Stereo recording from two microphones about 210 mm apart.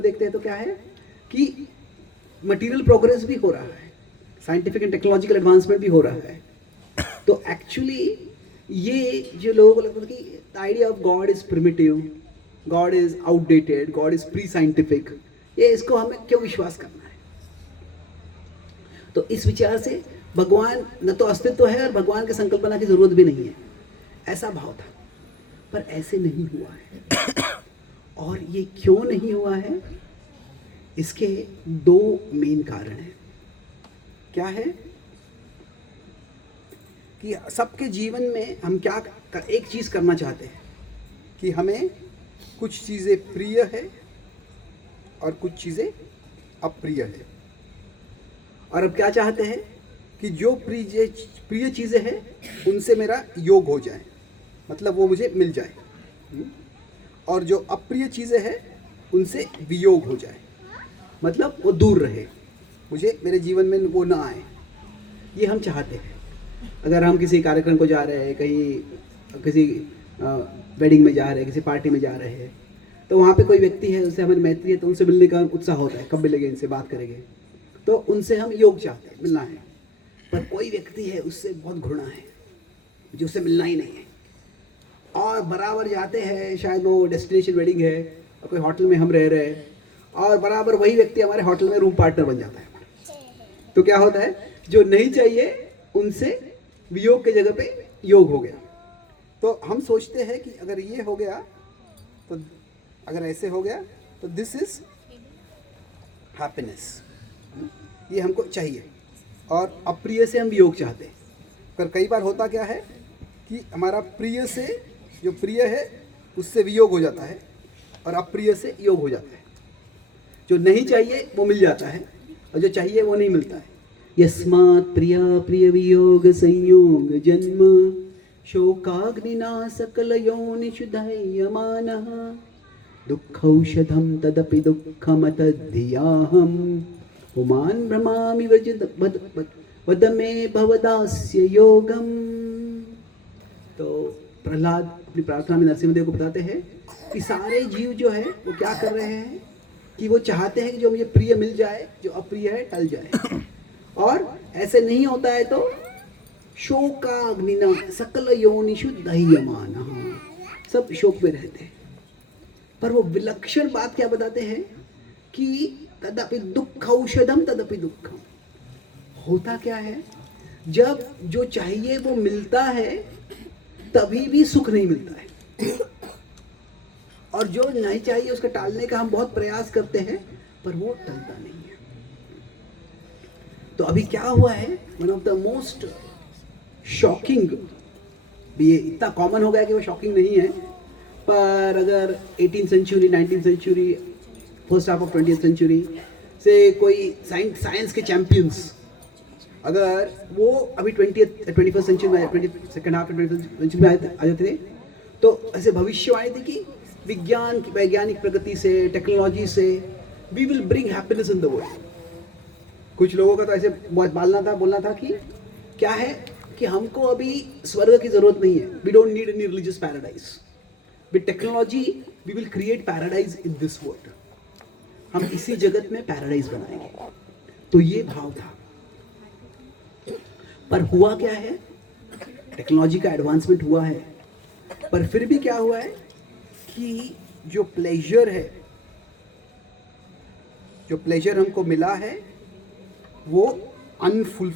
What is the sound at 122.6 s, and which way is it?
Speech, 10° right (ahead or behind).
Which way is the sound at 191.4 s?
55° left (ahead or behind).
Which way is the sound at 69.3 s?
55° left (ahead or behind).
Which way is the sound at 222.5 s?
50° left (ahead or behind).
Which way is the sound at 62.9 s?
10° right (ahead or behind).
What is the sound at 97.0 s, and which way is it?
Speech, 55° left (ahead or behind).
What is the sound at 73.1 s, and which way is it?
A man's voice, 55° left (ahead or behind).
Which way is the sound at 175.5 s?
35° right (ahead or behind).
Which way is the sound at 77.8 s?
55° left (ahead or behind).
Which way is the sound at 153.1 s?
10° left (ahead or behind).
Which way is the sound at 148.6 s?
15° right (ahead or behind).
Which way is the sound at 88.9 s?
55° left (ahead or behind).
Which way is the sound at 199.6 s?
10° right (ahead or behind).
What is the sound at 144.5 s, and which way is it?
Speech, 55° left (ahead or behind).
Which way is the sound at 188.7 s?
55° left (ahead or behind).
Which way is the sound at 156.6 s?
50° left (ahead or behind).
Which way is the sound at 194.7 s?
55° left (ahead or behind).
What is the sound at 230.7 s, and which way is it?
Speech, 55° left (ahead or behind).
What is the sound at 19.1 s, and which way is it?
A man's voice, 50° left (ahead or behind).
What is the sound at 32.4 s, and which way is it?
A man's voice, 50° left (ahead or behind).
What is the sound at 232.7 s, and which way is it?
Speech, 55° left (ahead or behind).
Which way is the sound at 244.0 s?
10° right (ahead or behind).